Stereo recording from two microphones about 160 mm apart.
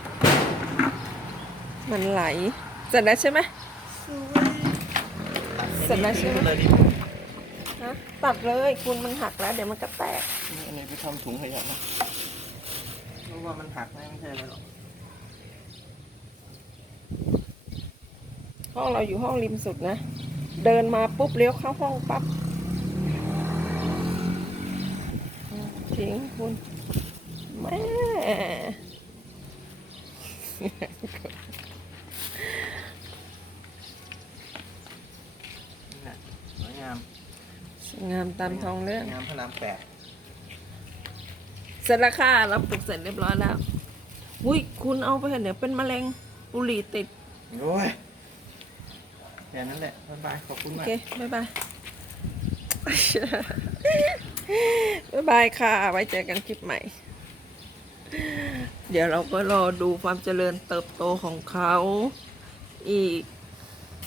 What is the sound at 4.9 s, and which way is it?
Wild animals, 55° right (ahead or behind).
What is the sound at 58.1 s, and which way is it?
Speech, centre (ahead or behind).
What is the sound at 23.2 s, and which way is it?
Vehicle, 15° right (ahead or behind).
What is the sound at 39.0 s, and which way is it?
A woman's voice, 20° right (ahead or behind).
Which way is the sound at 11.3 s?
45° right (ahead or behind).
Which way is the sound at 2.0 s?
10° right (ahead or behind).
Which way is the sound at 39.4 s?
40° right (ahead or behind).